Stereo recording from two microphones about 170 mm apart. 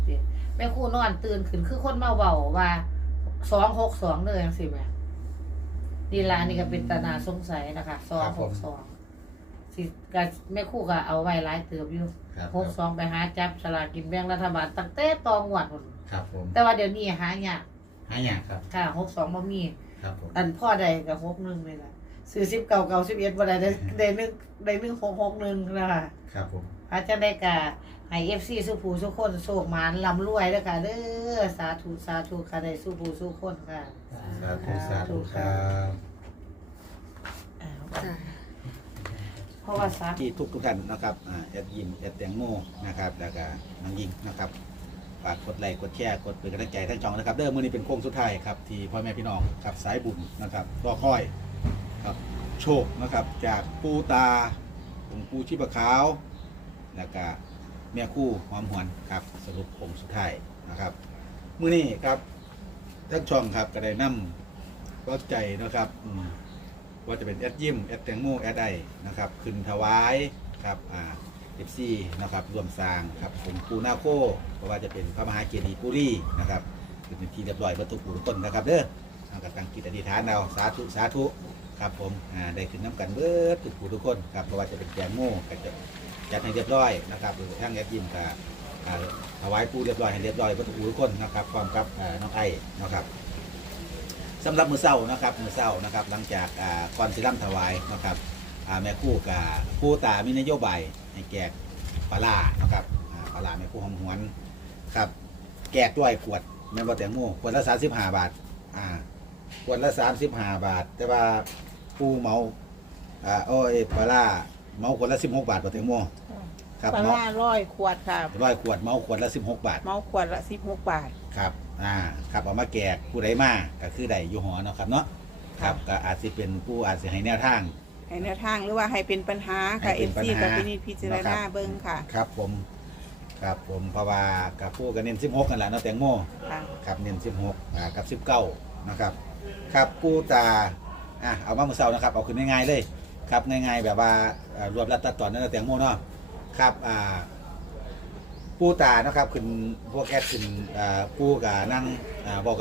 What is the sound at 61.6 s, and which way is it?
A man's voice, 50° right (ahead or behind).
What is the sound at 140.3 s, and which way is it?
A man's voice, 55° right (ahead or behind).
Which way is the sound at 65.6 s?
45° right (ahead or behind).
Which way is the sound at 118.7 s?
50° right (ahead or behind).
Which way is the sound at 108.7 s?
50° right (ahead or behind).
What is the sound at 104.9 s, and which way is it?
A man's voice, 50° right (ahead or behind).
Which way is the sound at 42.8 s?
45° right (ahead or behind).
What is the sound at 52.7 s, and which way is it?
A man's voice, 50° right (ahead or behind).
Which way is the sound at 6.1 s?
Centre (ahead or behind).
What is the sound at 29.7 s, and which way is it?
Speech, centre (ahead or behind).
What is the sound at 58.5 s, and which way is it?
A man's voice, 45° right (ahead or behind).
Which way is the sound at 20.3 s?
Centre (ahead or behind).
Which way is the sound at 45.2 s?
45° right (ahead or behind).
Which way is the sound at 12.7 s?
Centre (ahead or behind).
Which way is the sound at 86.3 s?
45° right (ahead or behind).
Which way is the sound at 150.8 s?
50° right (ahead or behind).